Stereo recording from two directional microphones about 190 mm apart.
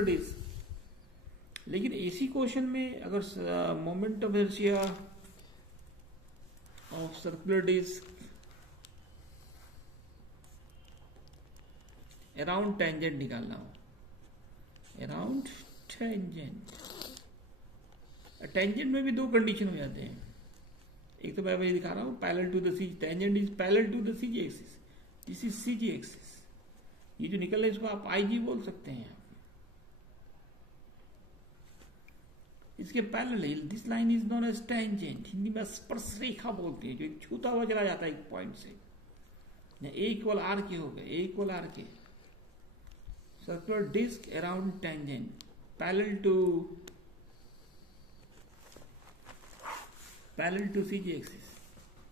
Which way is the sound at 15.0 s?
70° right (ahead or behind).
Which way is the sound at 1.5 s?
65° right (ahead or behind).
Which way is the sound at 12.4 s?
70° right (ahead or behind).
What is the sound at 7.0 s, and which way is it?
Speech, 75° right (ahead or behind).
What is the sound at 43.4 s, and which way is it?
A woman's voice, 65° right (ahead or behind).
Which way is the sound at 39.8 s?
70° right (ahead or behind).